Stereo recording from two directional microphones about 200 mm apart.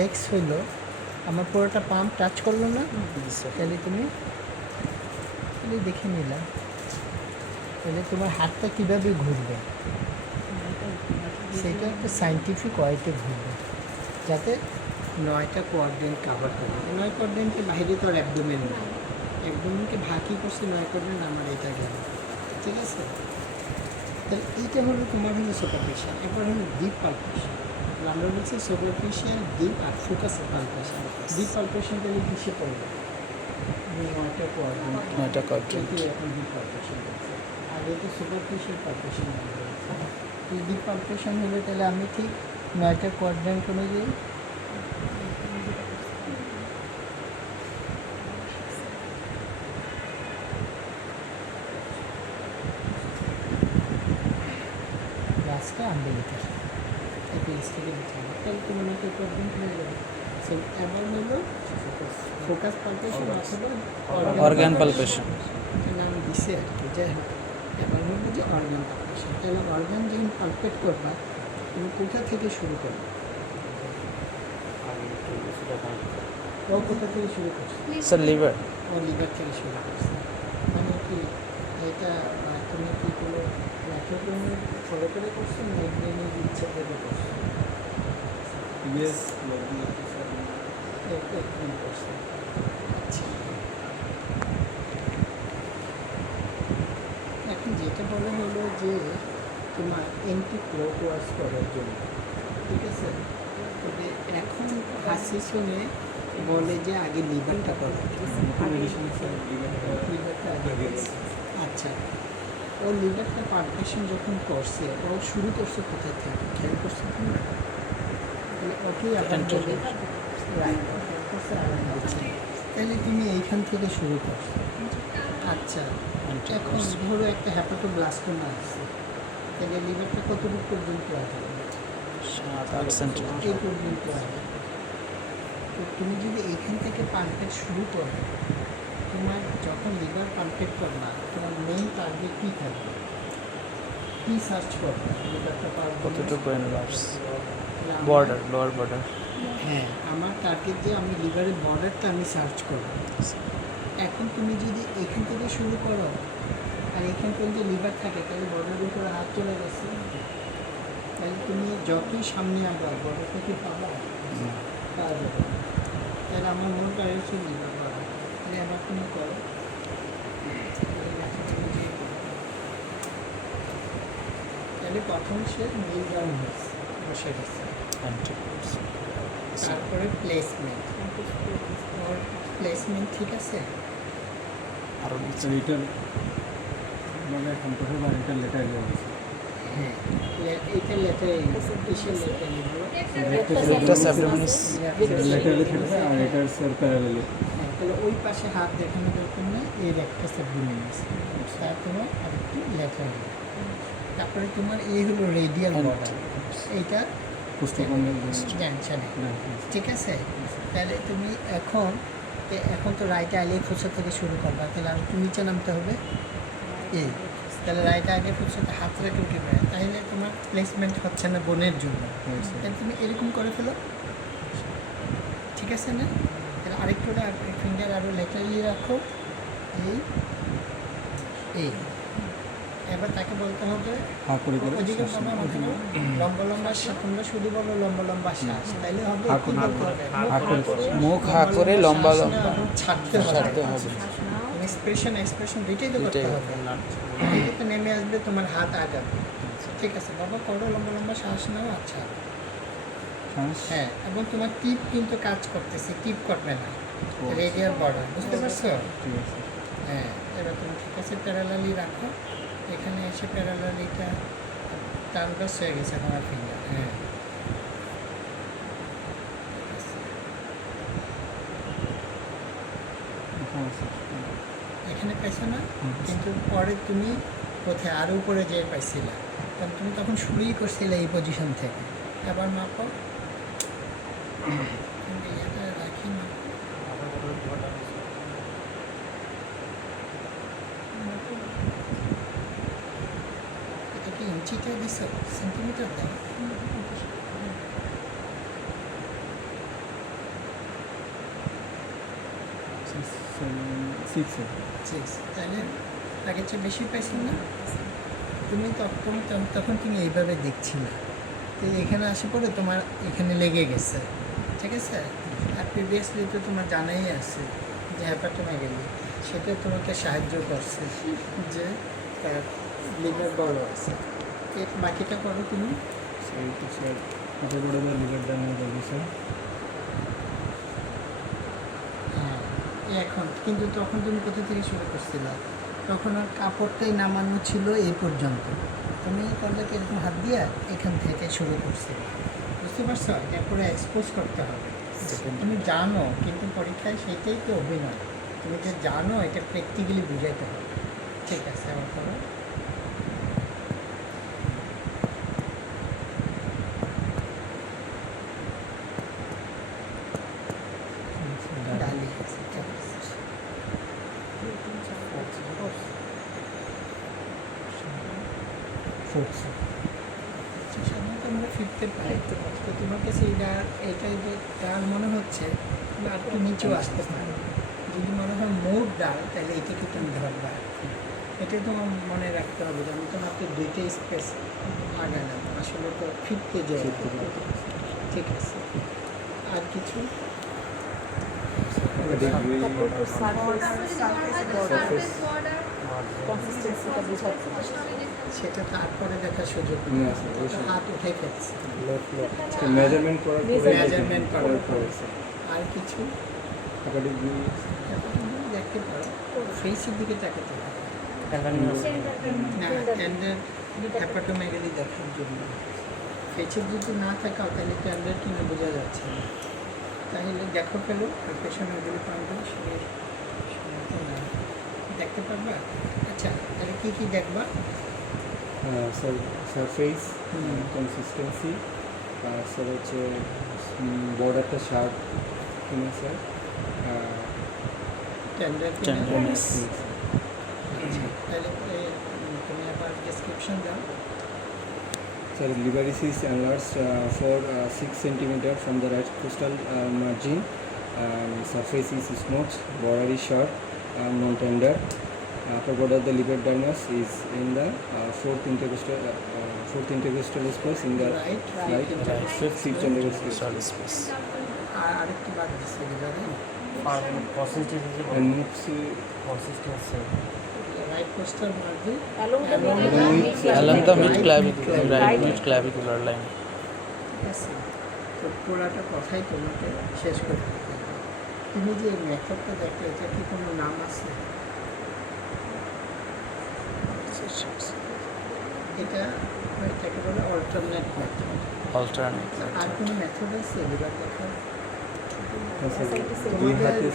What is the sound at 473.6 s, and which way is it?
Speech, 25° right (ahead or behind).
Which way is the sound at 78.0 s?
25° right (ahead or behind).